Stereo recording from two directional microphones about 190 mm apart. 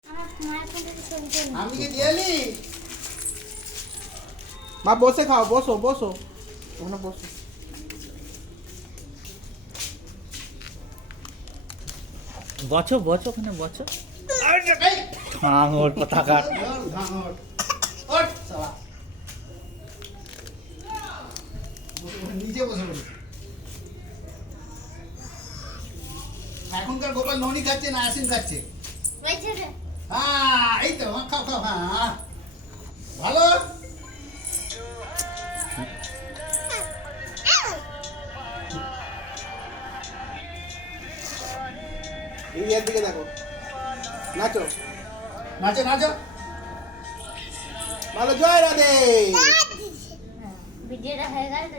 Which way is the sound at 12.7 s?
40° right (ahead or behind).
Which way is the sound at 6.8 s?
15° right (ahead or behind).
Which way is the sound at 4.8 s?
30° right (ahead or behind).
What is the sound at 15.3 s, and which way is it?
Speech, 35° right (ahead or behind).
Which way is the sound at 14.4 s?
40° right (ahead or behind).